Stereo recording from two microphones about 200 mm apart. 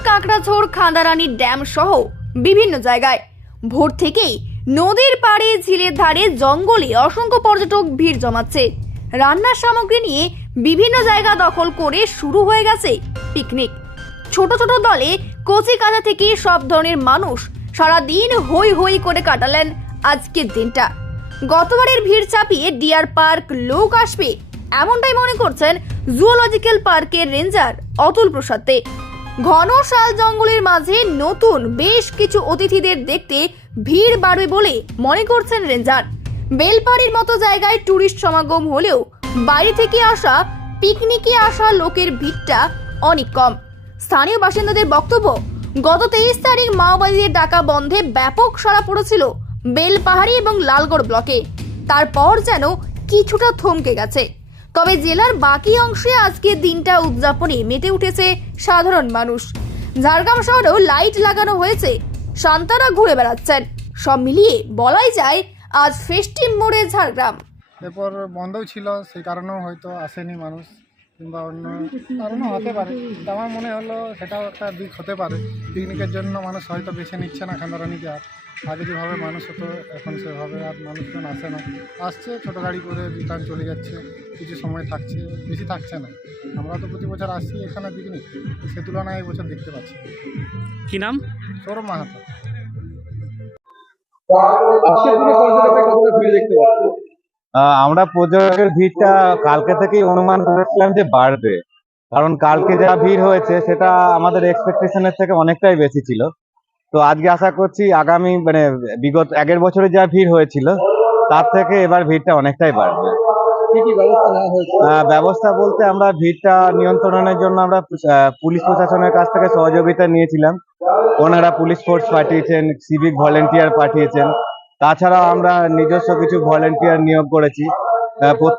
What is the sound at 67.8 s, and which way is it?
Speech, centre (ahead or behind).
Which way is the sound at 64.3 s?
20° left (ahead or behind).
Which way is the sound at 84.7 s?
Centre (ahead or behind).